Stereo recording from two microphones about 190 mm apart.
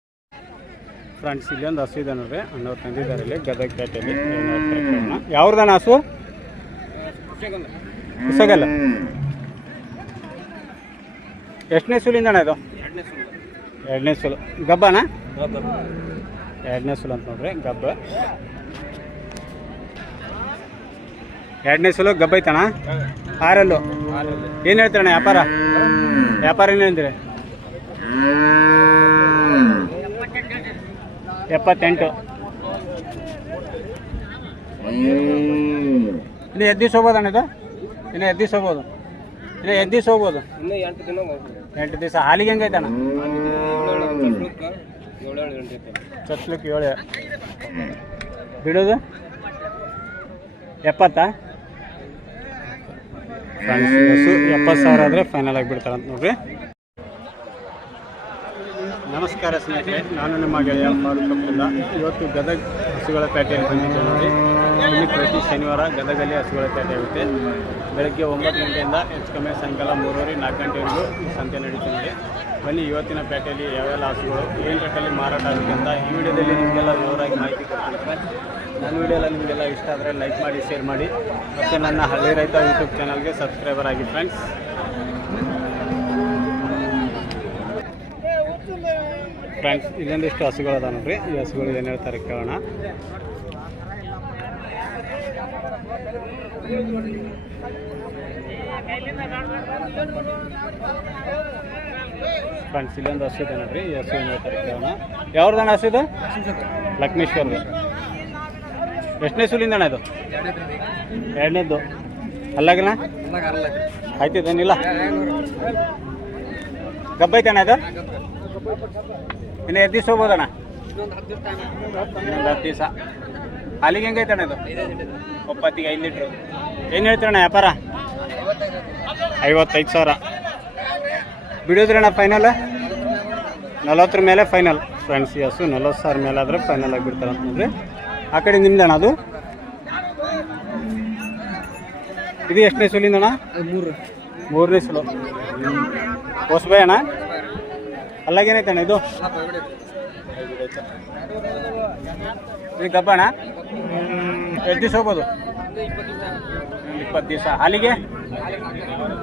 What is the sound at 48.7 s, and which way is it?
A man's voice, 15° right (ahead or behind).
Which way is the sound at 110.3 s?
60° right (ahead or behind).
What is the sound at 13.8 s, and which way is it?
Speech, 10° left (ahead or behind).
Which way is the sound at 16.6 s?
5° left (ahead or behind).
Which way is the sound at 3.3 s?
60° left (ahead or behind).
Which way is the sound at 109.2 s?
5° right (ahead or behind).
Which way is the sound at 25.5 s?
55° left (ahead or behind).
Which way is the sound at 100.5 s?
55° right (ahead or behind).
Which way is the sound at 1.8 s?
5° left (ahead or behind).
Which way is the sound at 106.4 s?
50° right (ahead or behind).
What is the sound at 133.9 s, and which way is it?
Speech, centre (ahead or behind).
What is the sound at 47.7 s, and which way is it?
Livestock, 50° left (ahead or behind).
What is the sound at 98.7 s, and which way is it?
Speech, centre (ahead or behind).